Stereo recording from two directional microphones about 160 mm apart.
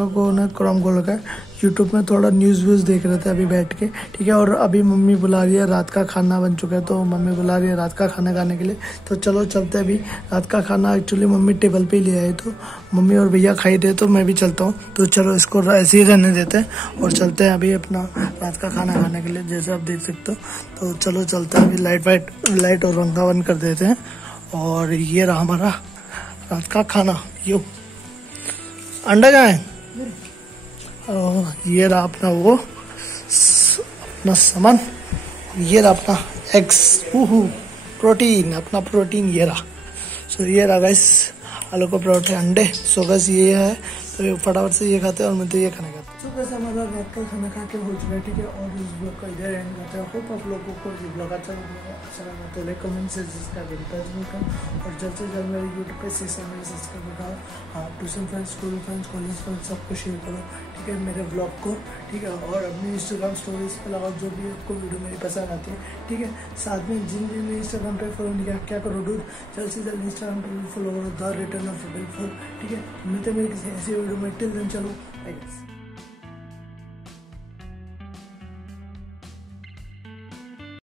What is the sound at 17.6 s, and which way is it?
Speech, 15° left (ahead or behind).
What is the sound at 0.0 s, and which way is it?
Speech, 5° right (ahead or behind).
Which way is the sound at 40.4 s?
15° left (ahead or behind).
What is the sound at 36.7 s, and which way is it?
A woman's voice, 5° right (ahead or behind).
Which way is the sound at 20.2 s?
15° left (ahead or behind).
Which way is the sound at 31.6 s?
10° left (ahead or behind).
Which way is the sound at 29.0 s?
Centre (ahead or behind).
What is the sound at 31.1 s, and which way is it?
Speech, 35° left (ahead or behind).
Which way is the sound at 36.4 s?
20° right (ahead or behind).